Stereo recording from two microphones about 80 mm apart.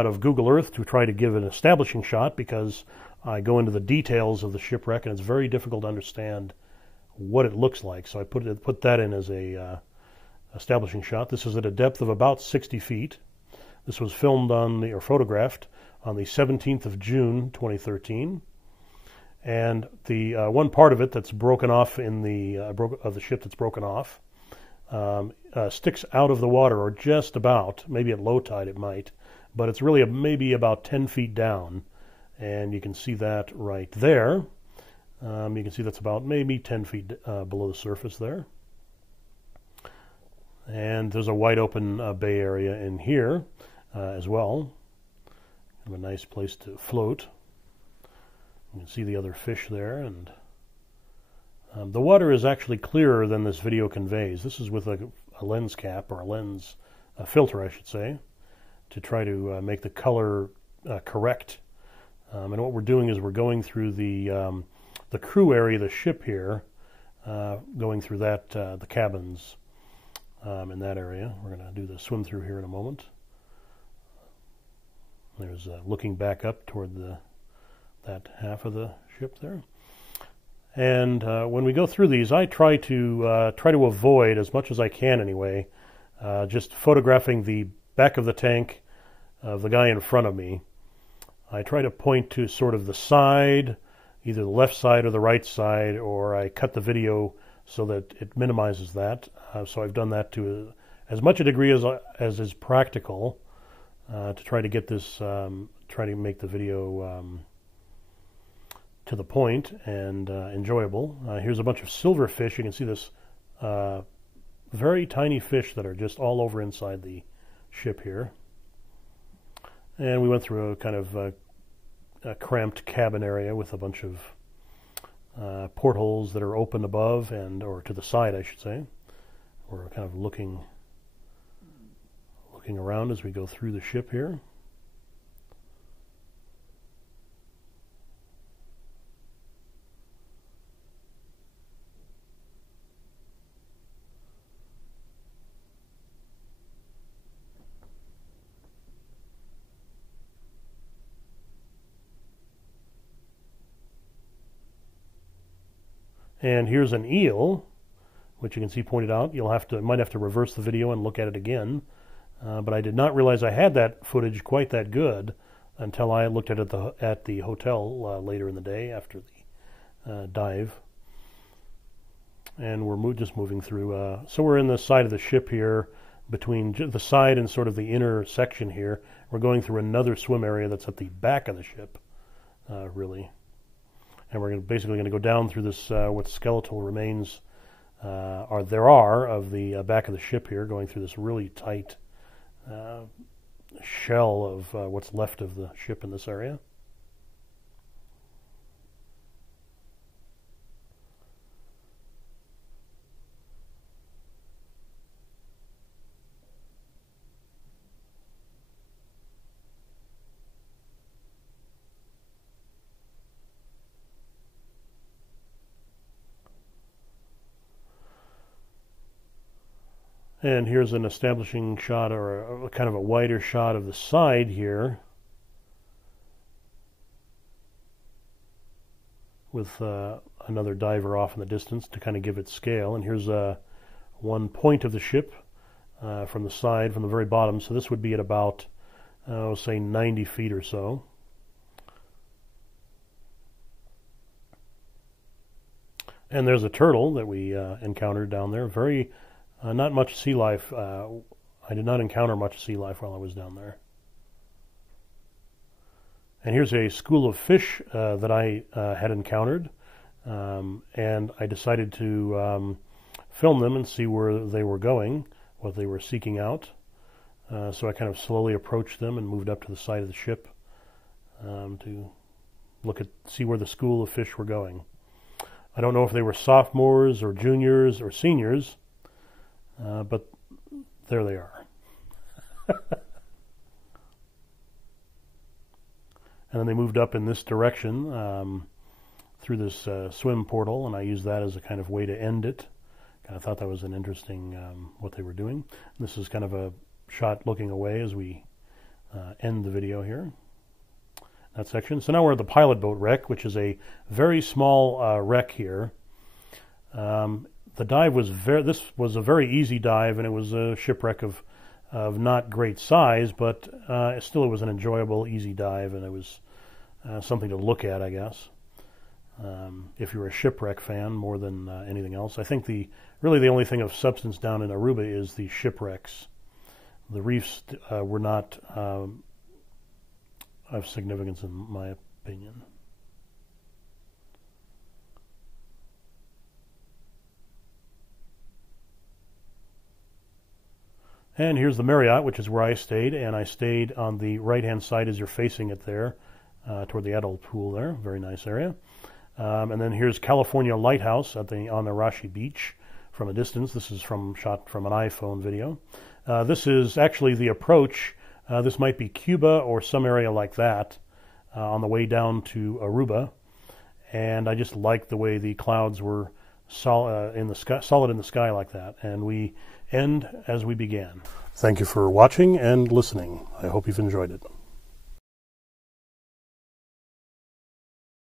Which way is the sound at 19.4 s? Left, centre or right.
Centre.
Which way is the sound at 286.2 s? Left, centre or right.
Left.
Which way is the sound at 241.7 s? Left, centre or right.
Left.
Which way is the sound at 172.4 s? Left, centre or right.
Centre.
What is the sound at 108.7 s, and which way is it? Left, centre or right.
Speech, centre.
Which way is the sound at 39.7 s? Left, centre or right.
Centre.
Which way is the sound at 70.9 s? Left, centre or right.
Centre.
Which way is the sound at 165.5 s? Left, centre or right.
Centre.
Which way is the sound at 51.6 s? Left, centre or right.
Centre.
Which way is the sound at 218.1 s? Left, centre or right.
Centre.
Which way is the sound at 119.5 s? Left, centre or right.
Centre.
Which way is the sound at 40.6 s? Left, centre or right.
Centre.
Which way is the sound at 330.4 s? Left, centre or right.
Centre.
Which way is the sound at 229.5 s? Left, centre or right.
Centre.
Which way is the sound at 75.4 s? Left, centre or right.
Centre.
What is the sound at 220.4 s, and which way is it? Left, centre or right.
Speech, centre.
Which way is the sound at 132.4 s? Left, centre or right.
Centre.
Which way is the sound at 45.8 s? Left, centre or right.
Centre.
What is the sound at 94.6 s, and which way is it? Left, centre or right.
Speech, centre.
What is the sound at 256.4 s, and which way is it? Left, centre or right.
Speech, centre.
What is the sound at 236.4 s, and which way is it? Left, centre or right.
Speech, centre.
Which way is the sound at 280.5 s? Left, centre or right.
Centre.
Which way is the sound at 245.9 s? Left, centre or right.
Centre.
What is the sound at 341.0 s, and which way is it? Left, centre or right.
Speech, centre.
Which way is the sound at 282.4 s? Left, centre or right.
Centre.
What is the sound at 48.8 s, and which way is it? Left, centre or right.
Speech, centre.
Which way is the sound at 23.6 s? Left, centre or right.
Centre.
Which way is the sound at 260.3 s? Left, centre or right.
Centre.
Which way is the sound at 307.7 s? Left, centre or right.
Centre.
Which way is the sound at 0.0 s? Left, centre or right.
Centre.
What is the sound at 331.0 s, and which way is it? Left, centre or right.
Speech, centre.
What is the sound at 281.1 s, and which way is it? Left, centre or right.
Speech, centre.